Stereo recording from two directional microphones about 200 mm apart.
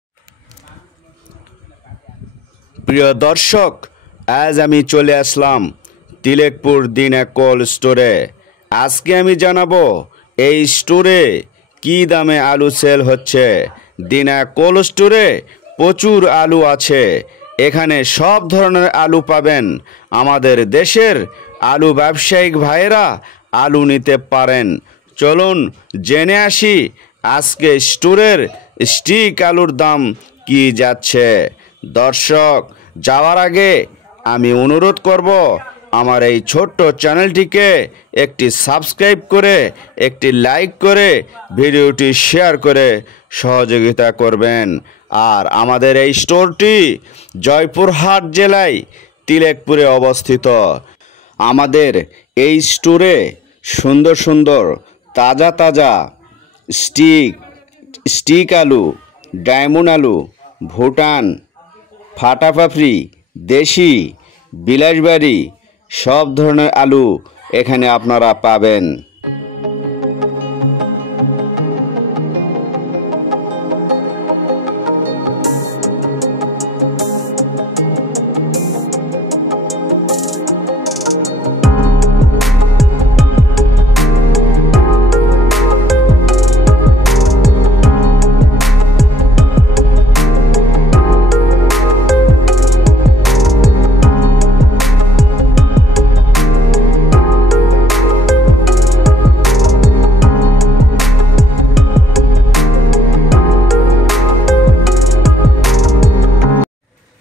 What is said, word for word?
প্রিয় দর্শক, আজ আমি চলে আসলাম তিলেকপুর দিনা কোল্ড স্টোরে। আজকে আমি জানাবো এই স্টোরে কি দামে আলু সেল হচ্ছে। দিনা কোল্ড স্টোরে প্রচুর আলু আছে, এখানে সব ধরনের আলু পাবেন। আমাদের দেশের আলু ব্যবসায়িক ভাইয়েরা আলু নিতে পারেন। চলুন জেনে আসি আজকে স্টোরের স্টিক আলুর দাম কি যাচ্ছে। দর্শক, যাওয়ার আগে আমি অনুরোধ করব আমার এই ছোট্ট চ্যানেলটিকে একটি সাবস্ক্রাইব করে একটি লাইক করে ভিডিওটি শেয়ার করে সহযোগিতা করবেন। আর আমাদের এই স্টোরটি জয়পুরহাট জেলায় তিলেকপুরে অবস্থিত। আমাদের এই স্টোরে সুন্দর সুন্দর তাজা তাজা স্টিক স্টিক আলু, ডায়মন্ড আলু, ভুটান, ফাটাফাফরি, দেশি, বিলাসবাড়ি সব ধরনের আলু এখানে আপনারা পাবেন।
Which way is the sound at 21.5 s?
50° left (ahead or behind).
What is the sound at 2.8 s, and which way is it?
Speech, 45° left (ahead or behind).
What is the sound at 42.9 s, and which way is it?
A man's voice, 45° left (ahead or behind).